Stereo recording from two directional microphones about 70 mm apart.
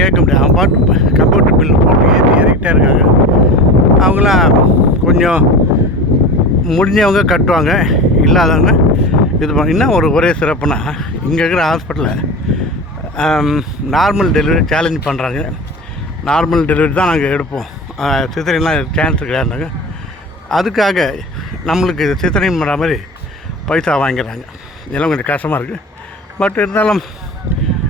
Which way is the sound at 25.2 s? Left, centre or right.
Left.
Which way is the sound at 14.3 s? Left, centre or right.
Centre.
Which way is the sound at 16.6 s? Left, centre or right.
Left.